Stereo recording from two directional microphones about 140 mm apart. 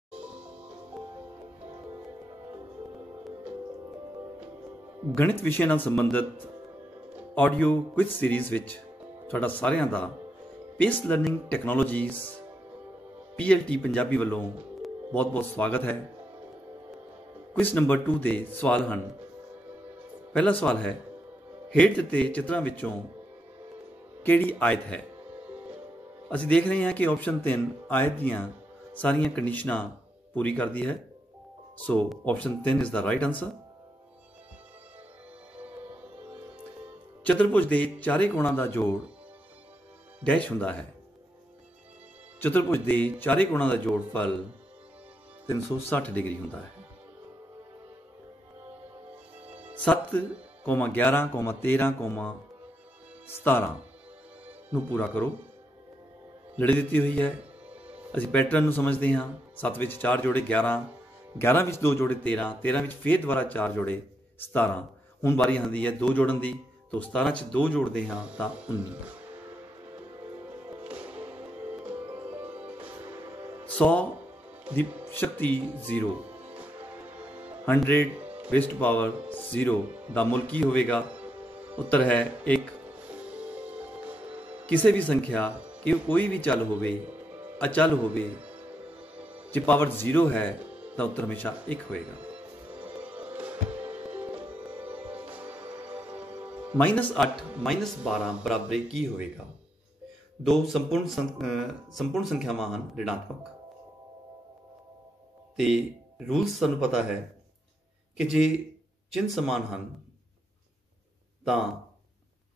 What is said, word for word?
गणित विषय ਨਾਲ संबंधित ऑडियो क्विज सीरीज़ ਵਿੱਚ ਤੁਹਾਡਾ ਸਾਰਿਆਂ ਦਾ pace learning टैक्नोलॉजीज़ P L T Punjabi ਵੱਲੋਂ बहुत बहुत स्वागत है। क्विज नंबर टू ਦੇ सवाल ਹਨ। पहला सवाल है, ਹੇਠ ਦਿੱਤੇ चित्रां ਵਿੱਚੋਂ ਕਿਹੜੀ आयत है। ਅਸੀਂ देख रहे हैं कि ऑप्शन तीन आयत ਦੀਆਂ ਸਾਰੀਆਂ कंडीशनां पूरी करती है। सो ऑप्शन तीन इज द राइट आंसर। चतुर्भुज के चारे कोणों का जोड़ डैश हुंदा है। चतुर्भुज के चारे कोणों का जोड़ फल तीन सौ साठ डिग्री हुंदा है। सत्त कोमा ग्यारह कोमा तेरह कोमा सतारह नूं पूरा करो। लड़ी दी हुई है। असीं पैटर्न नूं समझते हाँ। सत्त विच चार जोड़े ग्यारह, ग्यारह विच दो जोड़े तेरह, तेरह विच फिर दोबारा चार जोड़े सतारह। हुण बारी आती है दो जोड़न की, तो सतारह च दो जोड़ते हाँ तो उन्नी। सौ की शक्ति zero, hundred waste power zero का मुल की होगा। उत्तर है एक। किसी भी संख्या कि कोई भी चल होवे अचल होवे जे पावर जीरो है तो उत्तर हमेशा एक होएगा। माइनस अठ माइनस बारह बराबरे की होगा। दो संपूर्ण सं, संपूर्ण संख्यावां हैं ऋणात्मक। ते रूल्स सानू पता है कि जे चिन्ह समान हैं तो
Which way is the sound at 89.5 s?
15° left (ahead or behind).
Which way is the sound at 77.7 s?
15° left (ahead or behind).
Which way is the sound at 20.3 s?
10° left (ahead or behind).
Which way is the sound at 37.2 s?
10° left (ahead or behind).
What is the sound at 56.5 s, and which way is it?
Speech, 10° left (ahead or behind).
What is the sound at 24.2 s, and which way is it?
Speech, 10° left (ahead or behind).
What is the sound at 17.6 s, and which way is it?
Speech, 15° left (ahead or behind).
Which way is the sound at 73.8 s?
10° left (ahead or behind).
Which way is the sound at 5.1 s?
10° left (ahead or behind).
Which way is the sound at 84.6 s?
10° left (ahead or behind).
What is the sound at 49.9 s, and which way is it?
Speech, 10° left (ahead or behind).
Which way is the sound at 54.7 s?
15° left (ahead or behind).